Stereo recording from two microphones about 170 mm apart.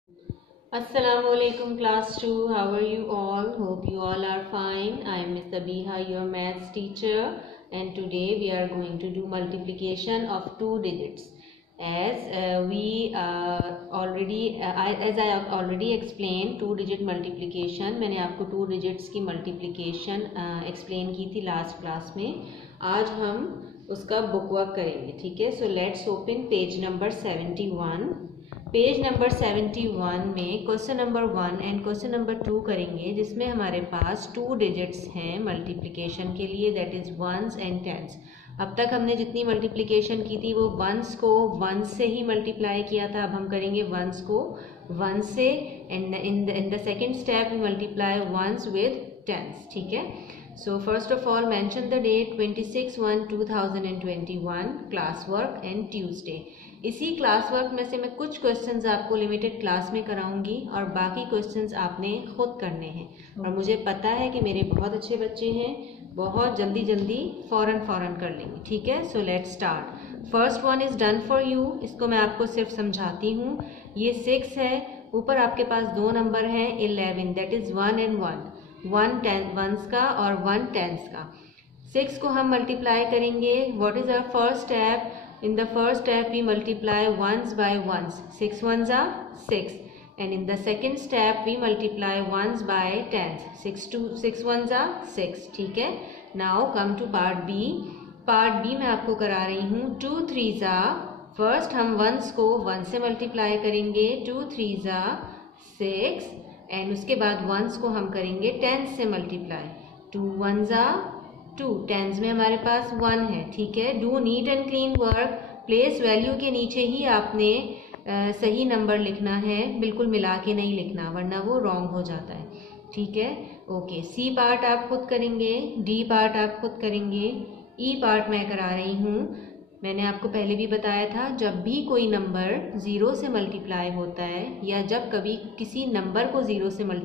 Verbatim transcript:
Assalamualaikum class two. How are you all? Hope you all are fine. I am Miss Abiha, your maths teacher, and today we are going to do multiplication of two digits. As uh, we uh, already uh, I, as I have already explained two digit multiplication, मैंने आपको two digits की multiplication uh, explain की थी last class में. आज हम उसका book work करेंगे, ठीक है? So let's open page number seventy-one. Page number seventy one में question number one and question number two करेंगे, जिसमें हमारे पास टू डिजिट्स हैं मल्टीप्लिकेशन के लिए, that is once and tense. अब तक हमने जितनी मल्टीप्लिकेशन की थी वो वंस को वंस से ही मल्टीप्लाई किया था. अब हम करेंगे वंस को वन से, and in the in the second step we multiply once with tense, ठीक है? So first of all mention the date twenty-six one two thousand twenty-one, class work and Tuesday. इसी क्लास वर्क में से मैं कुछ questions आपको limited class में कराऊंगी और बाकी क्वेश्चंस आपने खुद करने हैं. और मुझे पता है कि मेरे बहुत अच्छे बच्चे हैं, बहुत जल्दी जल्दी फौरन फौरन कर लेंगे, ठीक है? So let's start. First one is done for you. इसको मैं आपको सिर्फ समझाती हूँ. ये सिक्स है, ऊपर आपके पास दो नंबर हैं eleven, that is one and one, one ten once का और वन टेंस का. सिक्स को हम मल्टीप्लाई करेंगे. What is our first step? In the first step we multiply ones by ones. Six ones are six, and in the second step we multiply ones by tens. Six two six ones are six, ठीक है? Now come to part B. Part B मैं आपको करा रही हूँ. Two threes are, first हम ones को one से multiply करेंगे. Two threes are six, and उसके बाद ones को हम करेंगे tens से multiply. Two ones are to, tense में हमारे पास वन है, ठीक है? Do neat and clean work. Place value के नीचे ही आपने आ, सही नंबर लिखना है, बिल्कुल मिला के नहीं लिखना वरना वो रॉन्ग हो जाता है, ठीक है? ओके. सी पार्ट आप खुद करेंगे, डी पार्ट आप खुद करेंगे, ई पार्ट मैं करा रही हूँ. मैंने आपको पहले भी बताया था, जब भी कोई नंबर ज़ीरो से मल्टीप्लाई होता है या जब कभी किसी नंबर को ज़ीरो से मल्टी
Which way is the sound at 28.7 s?
35° right (ahead or behind).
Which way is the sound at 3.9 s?
30° right (ahead or behind).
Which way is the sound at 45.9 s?
50° right (ahead or behind).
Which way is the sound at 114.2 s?
50° right (ahead or behind).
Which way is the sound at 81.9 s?
45° right (ahead or behind).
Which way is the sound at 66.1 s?
45° right (ahead or behind).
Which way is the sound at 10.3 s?
35° right (ahead or behind).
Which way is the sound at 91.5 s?
50° right (ahead or behind).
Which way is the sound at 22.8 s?
25° right (ahead or behind).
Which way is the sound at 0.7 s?
35° right (ahead or behind).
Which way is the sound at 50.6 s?
55° right (ahead or behind).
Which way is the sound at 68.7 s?
50° right (ahead or behind).